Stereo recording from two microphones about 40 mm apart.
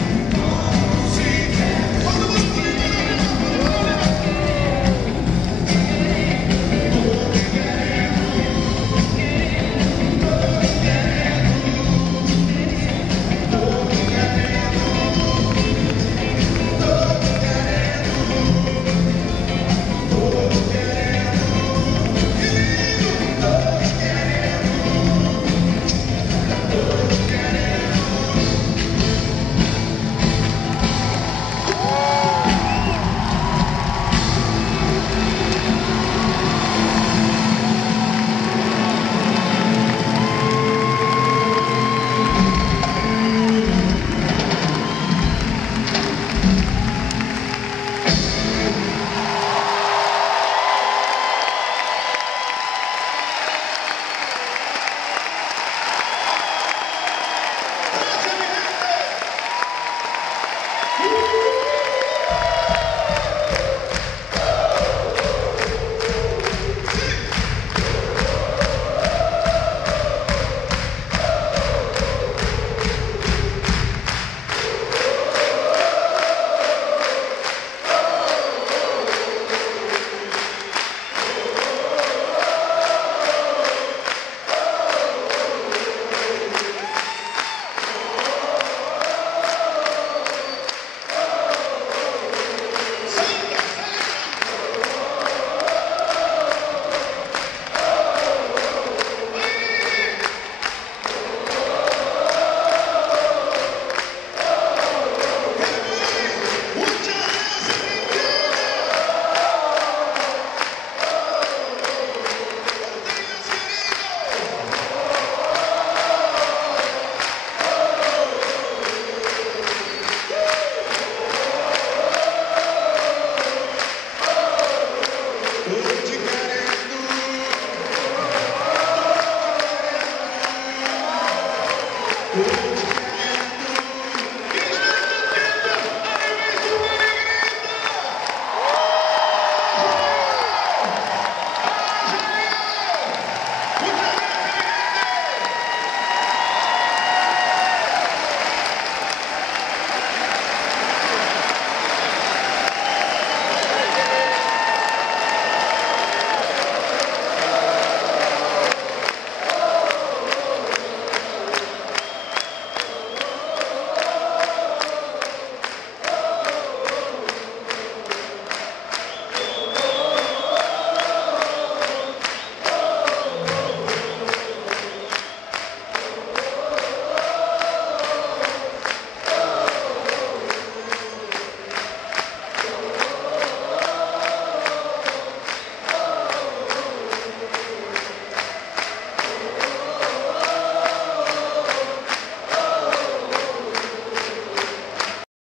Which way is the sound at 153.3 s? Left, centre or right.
Centre.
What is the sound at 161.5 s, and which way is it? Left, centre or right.
Crowd, right.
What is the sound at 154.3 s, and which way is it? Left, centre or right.
Applause, centre.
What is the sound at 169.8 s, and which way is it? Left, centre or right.
Music, centre.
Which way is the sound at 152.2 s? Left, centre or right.
Centre.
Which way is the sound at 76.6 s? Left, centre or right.
Centre.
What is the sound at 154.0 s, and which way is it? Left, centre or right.
Applause, centre.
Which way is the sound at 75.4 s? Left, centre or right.
Centre.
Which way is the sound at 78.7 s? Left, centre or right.
Centre.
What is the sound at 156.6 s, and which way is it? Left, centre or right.
Applause, centre.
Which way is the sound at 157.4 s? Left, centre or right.
Centre.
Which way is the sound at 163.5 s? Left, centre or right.
Right.